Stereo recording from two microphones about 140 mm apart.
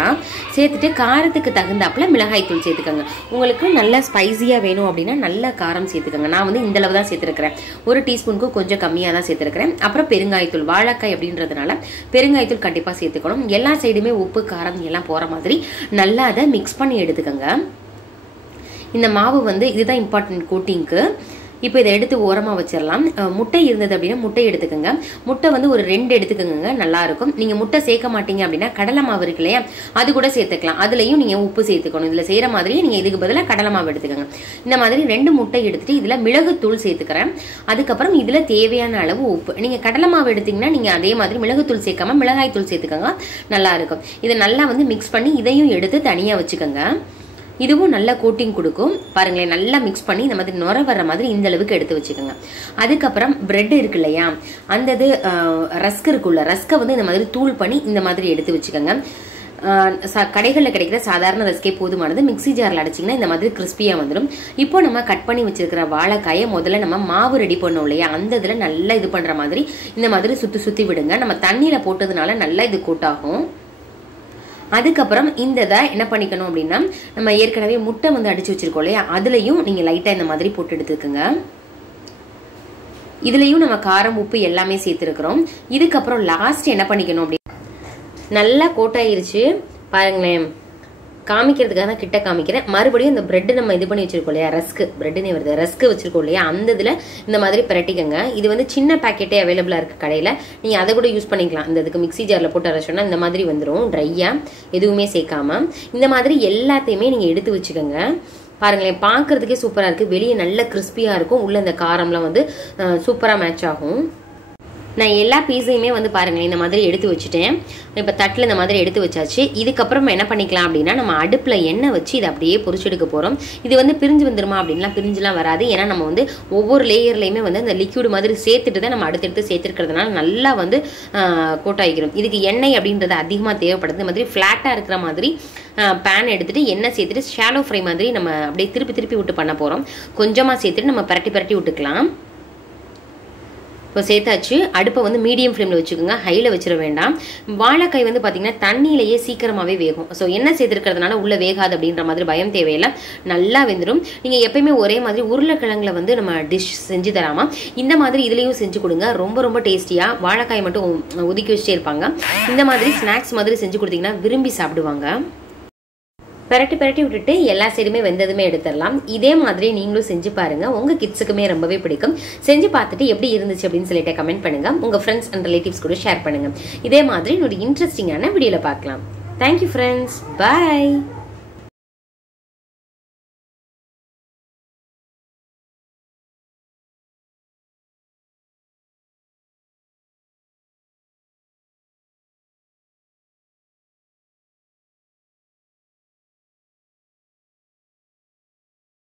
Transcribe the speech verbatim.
சேர்த்துட்டு காரத்துக்கு தகுந்தாப்புல மிளகாய் தூள் சேர்த்துக்கோங்க. உங்களுக்கு நல்லா ஸ்பைசியா வேணும் அப்படின்னா நல்ல காரம் சேர்த்துக்கோங்க. நான் வந்து இந்த அளவு தான் சேர்த்துருக்கிறேன். ஒரு டீஸ்பூனுக்கு கொஞ்சம் கம்மியாக தான் சேர்த்துருக்கிறேன். அப்புறம் பெருங்காயத்தூள், வாழைக்காய் அப்படின்றதுனால பெருங்காயத்தூள் கண்டிப்பாக சேர்த்துக்கணும். எல்லா சைடுமே உப்பு காரம் எல்லாம் போகிற மாதிரி நல்லா அதை மிக்ஸ் பண்ணி எடுத்துக்கோங்க. இந்த மாவு வந்து இதுதான் இம்பார்ட்டன்ட் கோட்டிங்க்கு. இப்போ இதை எடுத்து ஓரமாக வச்சிடலாம். முட்டை இருந்தது அப்படின்னா முட்டை எடுத்துக்கோங்க. முட்டை வந்து ஒரு ரெண்டு எடுத்துக்கோங்க, நல்லா இருக்கும். நீங்கள் முட்டை சேர்க்க மாட்டீங்க அப்படின்னா கடலை மாவு இருக்கு இல்லையா, அது கூட சேர்த்துக்கலாம். அதுலேயும் நீங்கள் உப்பு சேர்த்துக்கணும். இதில் செய்கிற மாதிரியே நீங்கள் இதுக்கு பதிலாக கடலை மாவு எடுத்துக்கோங்க. இந்த மாதிரி ரெண்டு முட்டை எடுத்துட்டு இதில் மிளகுத்தூள் சேர்த்துக்கிறேன். அதுக்கப்புறம் இதில் தேவையான அளவு உப்பு. நீங்கள் கடலை மாவு எடுத்தீங்கன்னா நீங்கள் அதே மாதிரி மிளகுத்தூள் சேர்க்காம மிளகாய் தூள் சேர்த்துக்கோங்க, நல்லா இருக்கும். இதை நல்லா வந்து மிக்ஸ் பண்ணி இதையும் எடுத்து தனியாக வச்சுக்கோங்க. இதுவும் நல்லா கோட்டிங் கொடுக்கும். பாருங்களேன், நல்லா மிக்ஸ் பண்ணி இந்த மாதிரி நுர வர்ற மாதிரி இந்த அளவுக்கு எடுத்து வச்சுக்கோங்க. அதுக்கப்புறம் பிரெட் இருக்கு இல்லையா, அந்த இது ரஸ்க் இருக்குல்ல, ரஸ்கை வந்து இந்த மாதிரி தூள் பண்ணி இந்த மாதிரி எடுத்து வச்சுக்கோங்க. கடைகளில் கிடைக்கிற சாதாரண ரஸ்கே போதுமானது. மிக்சி ஜாரில் அடைச்சிங்கன்னா இந்த மாதிரி கிறிஸ்பியாக வந்துடும். இப்போ நம்ம கட் பண்ணி வச்சிருக்கிற வாழைக்காயை முதல்ல நம்ம மாவு ரெடி பண்ணோம் இல்லையா, அந்த இதில் நல்லா இது பண்ணுற மாதிரி இந்த மாதிரி சுற்றி சுற்றி விடுங்க. நம்ம தண்ணியில் போட்டதுனால நல்லா இது கோட்டாகும். அதுக்கப்புறம் இந்த இதை என்ன பண்ணிக்கணும் அப்படின்னா, நம்ம ஏற்கனவே முட்டை வந்து அடிச்சு வச்சிருக்கோம் இல்லையா, அதுலயும் நீங்க லைட்டா இந்த மாதிரி போட்டு எடுத்துக்கோங்க. இதுலயும் நம்ம காரம் உப்பு எல்லாமே சேர்த்துருக்கிறோம். இதுக்கப்புறம் லாஸ்ட் என்ன பண்ணிக்கணும் அப்படின்னா, நல்லா கோட்டாயிருச்சு பாருங்களேன். காமிக்கிறதுக்காக தான் கிட்ட காமிக்கிறேன். மறுபடியும் இந்த பிரெட் நம்ம இது பண்ணி வச்சிருக்கோம் இல்லையா, ரஸ்க் பிரெட்னே வருது, ரஸ்க் வச்சிருக்கோம் இல்லையா, அந்த இதுல இந்த மாதிரி பிரட்டிக்கங்க. இது வந்து சின்ன பேக்கெட்டே அவைலபிளா இருக்கு கடையில, நீங்க அதை கூட யூஸ் பண்ணிக்கலாம். இந்த இதுக்கு மிக்சி ஜார்ல போட்டு அரைச்சோம்னா இந்த மாதிரி வந்துடும், ட்ரையா எதுவுமே சேர்க்காம. இந்த மாதிரி எல்லாத்தையுமே நீங்க எடுத்து வச்சுக்கோங்க. பாருங்களேன், பாக்குறதுக்கே சூப்பரா இருக்கு. வெளியே நல்ல கிறிஸ்பியா இருக்கும், உள்ள இந்த காரம்லாம் வந்து சூப்பரா மேட்ச் ஆகும். நான் எல்லா பீஸையுமே வந்து பாருங்களேன் இந்த மாதிரி எடுத்து வச்சுட்டேன். இப்போ தட்டில் இந்த மாதிரி எடுத்து வச்சாச்சு. இதுக்கப்புறம் என்ன பண்ணிக்கலாம் அப்படின்னா, நம்ம அடுப்பில் எண்ணெய் வச்சு இதை அப்படியே பொரிச்செடுக்க போகிறோம். இது வந்து பிரிஞ்சு வந்துருமா அப்படின்லாம் பிரிஞ்சுலாம் வராது. ஏன்னா நம்ம வந்து ஒவ்வொரு லேயர்லையுமே வந்து அந்த லிக்யூடு மாதிரி சேர்த்துட்டு தான் நம்ம அடுத்தடுத்து சேர்த்துருக்கிறதுனால நல்லா வந்து கோட்டாயிக்கிறோம். இதுக்கு எண்ணெய் அப்படின்றது அதிகமாக தேவைப்படுது. இந்த மாதிரி ஃப்ளாட்டாக இருக்கிற மாதிரி பேன் எடுத்துட்டு எண்ணெய் சேர்த்துட்டு ஷாலோ ஃப்ரை மாதிரி நம்ம அப்படியே திருப்பி திருப்பி விட்டு பண்ண போகிறோம். கொஞ்சமாக சேர்த்துட்டு நம்ம பரட்டி பரட்டி விட்டுக்கலாம். இப்போ சேர்த்தாச்சு. அடுப்பை வந்து மீடியம் ஃப்ளேமில் வச்சுக்கோங்க, ஹையில் வச்சிட வேண்டாம். வாழைக்காய் வந்து பார்த்தீங்கன்னா தண்ணியிலேயே சீக்கிரமாகவே வேகும். ஸோ எண்ணெய் சேர்த்துருக்கிறதுனால உள்ளே வேகாது அப்படின்ற மாதிரி பயம் தேவையில்லை, நல்லா வெந்துடும். நீங்கள் எப்பயுமே ஒரே மாதிரி உருளைக்கிழங்குல வந்து நம்ம டிஷ் செஞ்சு தராமல் இந்த மாதிரி இதுலேயும் செஞ்சு கொடுங்க. ரொம்ப ரொம்ப டேஸ்டியாக வாழைக்காய் மட்டும் ஒதுக்கி வச்சுட்டே இருப்பாங்க. இந்த மாதிரி ஸ்நாக்ஸ் மாதிரி செஞ்சு கொடுத்தீங்கன்னா விரும்பி சாப்பிடுவாங்க. பரட்டி பரட்டி விட்டுட்டு எல்லா சைடுமே வெந்ததுமே எடுத்துடலாம். இதே மாதிரி நீங்களும் செஞ்சு பாருங்க, உங்க கிட்ஸுக்குமே ரொம்பவே பிடிக்கும். செஞ்சு பார்த்துட்டு எப்படி இருந்துச்சு அப்படின்னு சொல்லிட்டு கமெண்ட் பண்ணுங்க. உங்க ஃப்ரெண்ட்ஸ் அண்ட் ரிலேட்டிவ்ஸ் கூட ஷேர் பண்ணுங்க. இதே மாதிரி ஒரு இன்ட்ரெஸ்டிங்கான வீடியோல பார்க்கலாம். தேங்க்யூ ஃப்ரெண்ட்ஸ், பாய்.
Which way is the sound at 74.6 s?
15° right (ahead or behind).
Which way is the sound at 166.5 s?
5° right (ahead or behind).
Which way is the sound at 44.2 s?
10° right (ahead or behind).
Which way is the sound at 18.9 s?
10° right (ahead or behind).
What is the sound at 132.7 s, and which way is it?
A woman's voice, centre (ahead or behind).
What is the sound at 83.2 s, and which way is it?
A woman's voice, 15° right (ahead or behind).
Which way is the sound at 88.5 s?
10° right (ahead or behind).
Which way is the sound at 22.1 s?
15° right (ahead or behind).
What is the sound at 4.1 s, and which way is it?
A woman's voice, 60° right (ahead or behind).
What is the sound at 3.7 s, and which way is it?
A woman's voice, 35° right (ahead or behind).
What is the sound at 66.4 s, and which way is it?
A woman's voice, 15° right (ahead or behind).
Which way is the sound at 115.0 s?
10° right (ahead or behind).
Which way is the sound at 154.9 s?
5° left (ahead or behind).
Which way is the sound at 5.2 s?
15° right (ahead or behind).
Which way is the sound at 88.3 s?
Centre (ahead or behind).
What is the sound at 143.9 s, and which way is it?
A woman's voice, centre (ahead or behind).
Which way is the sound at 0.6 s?
5° right (ahead or behind).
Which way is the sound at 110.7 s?
5° right (ahead or behind).